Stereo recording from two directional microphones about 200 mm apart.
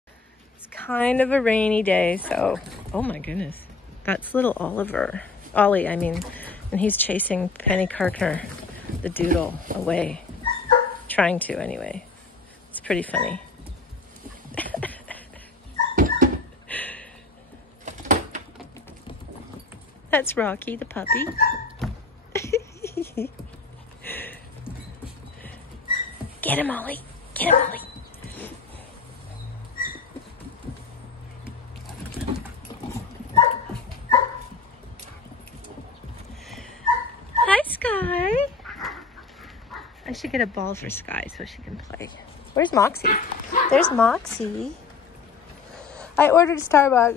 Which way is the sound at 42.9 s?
50° left (ahead or behind).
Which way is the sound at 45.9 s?
5° left (ahead or behind).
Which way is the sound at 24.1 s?
10° left (ahead or behind).